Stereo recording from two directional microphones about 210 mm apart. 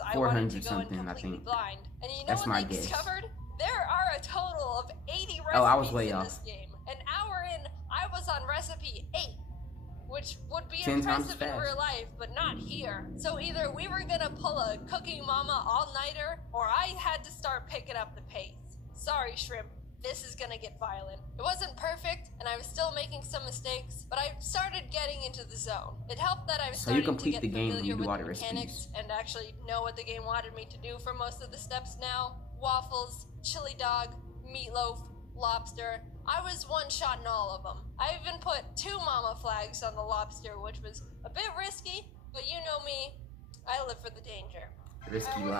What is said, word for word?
four hundred something, I think. Blind. And you know That's my guess. Discovered? There are a total of eighty recipes oh, I was way in off. this game. An hour in, I was on recipe eight, which would be impressive in real life, but not here. So either we were gonna pull a Cooking Mama all-nighter, or I had to start picking up the pace. Sorry, Shrimp. This is gonna get violent. It wasn't perfect, and I was still making some mistakes, but I started getting into the zone. It helped that I was so starting to get familiar with the mechanics and actually know what the game wanted me to do for most of the steps now. Waffles, chili dog, meatloaf, lobster. I was one-shotting all of them. I even put two mama flags on the lobster, which was a bit risky, but you know me, I live for the danger. Risky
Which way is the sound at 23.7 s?
30° left (ahead or behind).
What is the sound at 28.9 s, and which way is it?
A woman's voice, 30° left (ahead or behind).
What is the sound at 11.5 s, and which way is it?
A woman's voice, 30° left (ahead or behind).